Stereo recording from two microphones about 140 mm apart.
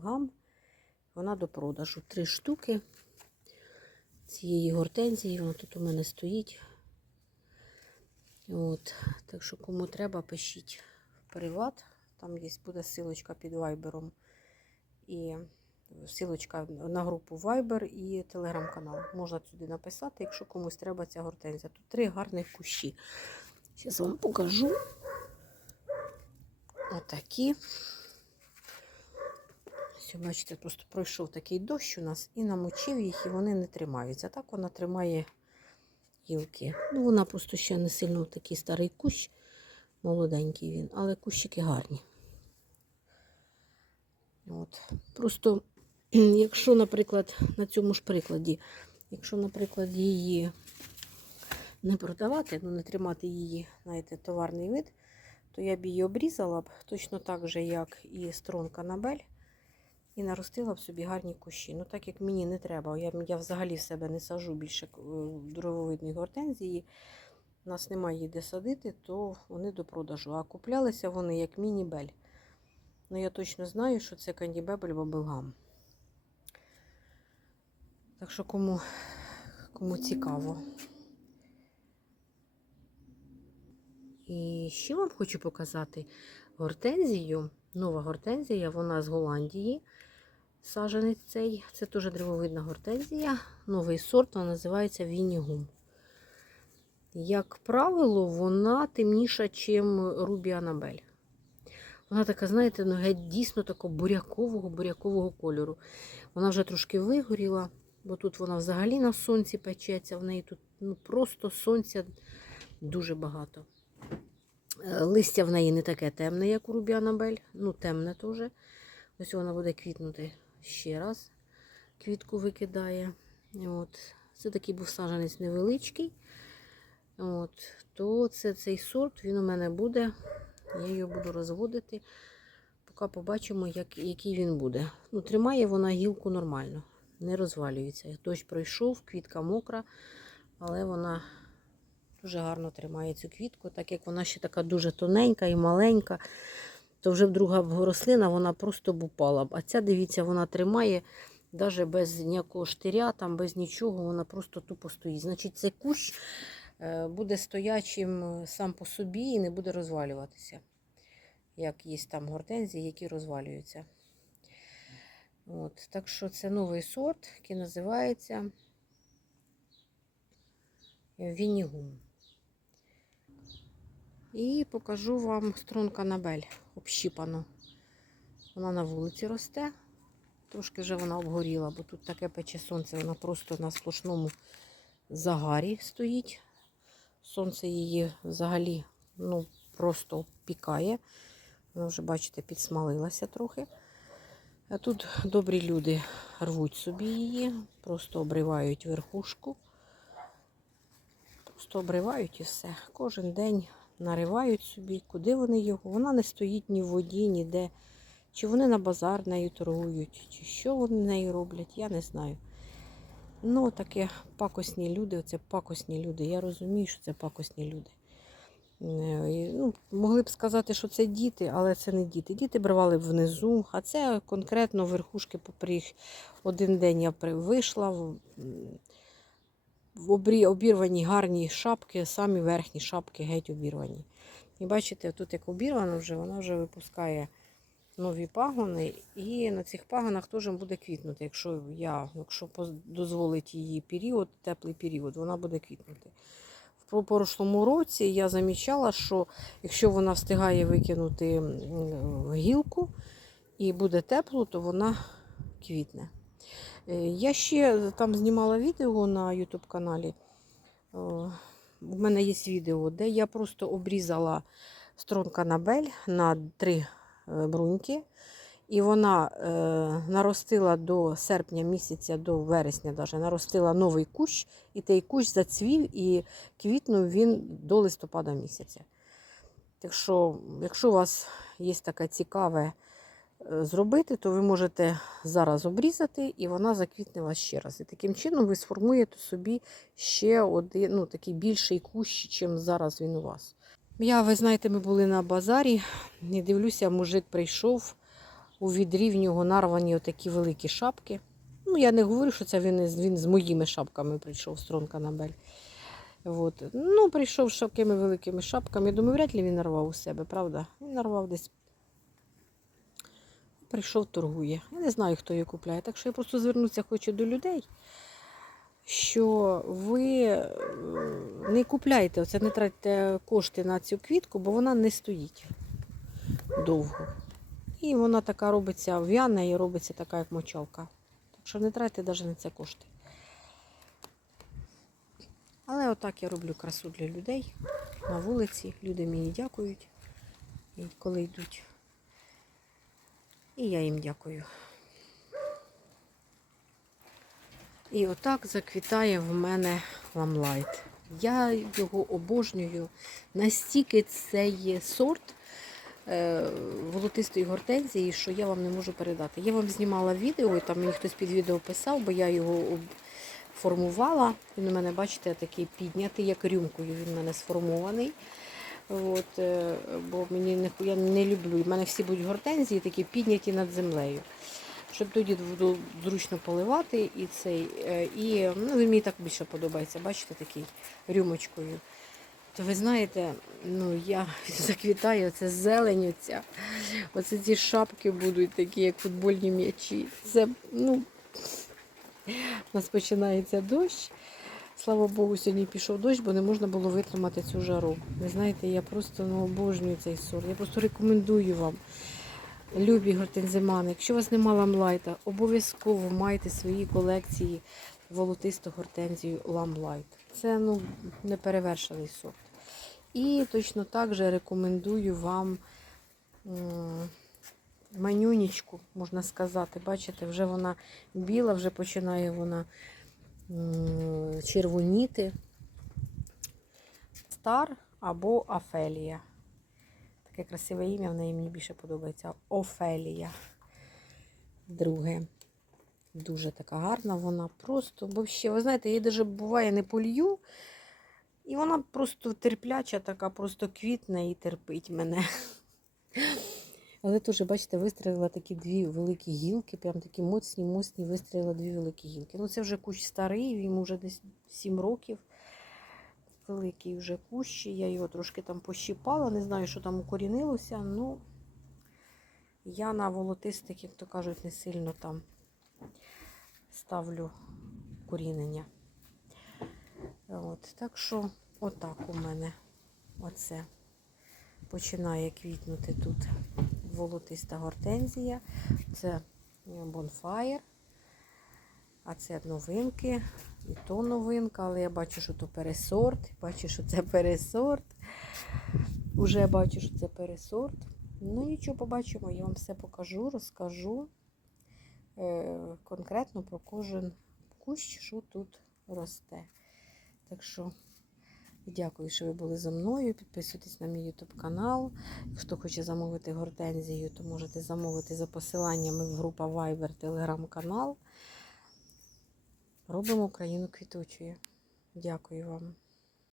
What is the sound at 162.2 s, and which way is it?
A woman's voice, 20° left (ahead or behind).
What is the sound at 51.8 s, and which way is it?
Speech, 40° right (ahead or behind).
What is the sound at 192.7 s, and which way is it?
Speech, 10° right (ahead or behind).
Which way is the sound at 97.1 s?
10° left (ahead or behind).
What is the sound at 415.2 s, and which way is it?
Speech, centre (ahead or behind).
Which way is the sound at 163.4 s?
10° left (ahead or behind).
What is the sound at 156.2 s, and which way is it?
Speech, 10° right (ahead or behind).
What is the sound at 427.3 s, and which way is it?
Speech, 5° left (ahead or behind).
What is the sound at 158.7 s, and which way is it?
A woman's voice, 20° left (ahead or behind).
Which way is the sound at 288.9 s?
30° right (ahead or behind).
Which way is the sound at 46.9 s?
40° right (ahead or behind).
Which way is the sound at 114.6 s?
15° left (ahead or behind).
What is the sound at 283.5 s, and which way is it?
A woman's voice, 10° right (ahead or behind).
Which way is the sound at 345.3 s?
5° left (ahead or behind).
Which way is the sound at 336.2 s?
10° left (ahead or behind).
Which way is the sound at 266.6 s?
35° right (ahead or behind).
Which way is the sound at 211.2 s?
5° left (ahead or behind).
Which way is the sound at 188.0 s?
15° right (ahead or behind).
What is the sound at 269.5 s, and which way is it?
Speech, 10° right (ahead or behind).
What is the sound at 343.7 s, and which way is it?
Speech, 10° left (ahead or behind).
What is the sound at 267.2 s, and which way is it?
Speech, 10° right (ahead or behind).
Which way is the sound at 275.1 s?
15° right (ahead or behind).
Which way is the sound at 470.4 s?
Centre (ahead or behind).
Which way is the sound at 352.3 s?
5° right (ahead or behind).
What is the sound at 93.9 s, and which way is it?
Speech, 5° left (ahead or behind).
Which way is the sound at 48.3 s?
20° right (ahead or behind).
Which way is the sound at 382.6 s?
Centre (ahead or behind).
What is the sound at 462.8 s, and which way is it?
A woman's voice, 5° left (ahead or behind).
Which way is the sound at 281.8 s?
40° right (ahead or behind).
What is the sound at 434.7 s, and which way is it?
Speech, 30° right (ahead or behind).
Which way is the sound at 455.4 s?
50° left (ahead or behind).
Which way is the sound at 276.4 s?
45° right (ahead or behind).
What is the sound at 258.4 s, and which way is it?
Speech, 45° left (ahead or behind).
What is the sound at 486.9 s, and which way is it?
Speech, 10° left (ahead or behind).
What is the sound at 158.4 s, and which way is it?
Speech, centre (ahead or behind).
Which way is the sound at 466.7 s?
5° left (ahead or behind).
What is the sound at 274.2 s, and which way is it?
Speech, 50° right (ahead or behind).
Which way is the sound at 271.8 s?
10° right (ahead or behind).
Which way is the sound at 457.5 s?
55° left (ahead or behind).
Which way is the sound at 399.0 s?
10° right (ahead or behind).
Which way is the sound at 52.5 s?
5° left (ahead or behind).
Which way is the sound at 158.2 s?
25° left (ahead or behind).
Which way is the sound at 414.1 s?
45° right (ahead or behind).